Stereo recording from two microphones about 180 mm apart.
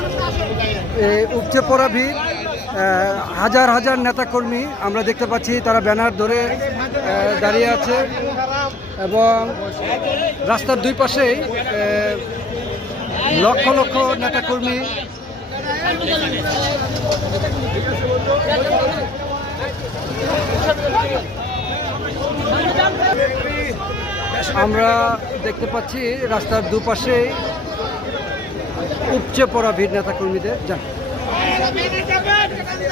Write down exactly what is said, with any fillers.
উপচে পড়া ভিড়, হাজার হাজার নেতাকর্মী আমরা দেখতে পাচ্ছি, তারা ব্যানার ধরে দাঁড়িয়ে আছে এবং রাস্তার দুই পাশেই লক্ষ লক্ষ নেতাকর্মী। আমরা দেখতে পাচ্ছি রাস্তার দুপাশেই উপচে পড়া ভিড় নেতাকর্মীদের।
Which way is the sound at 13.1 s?
40° left (ahead or behind).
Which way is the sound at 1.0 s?
20° left (ahead or behind).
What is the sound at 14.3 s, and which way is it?
Speech, 70° left (ahead or behind).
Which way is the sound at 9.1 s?
10° right (ahead or behind).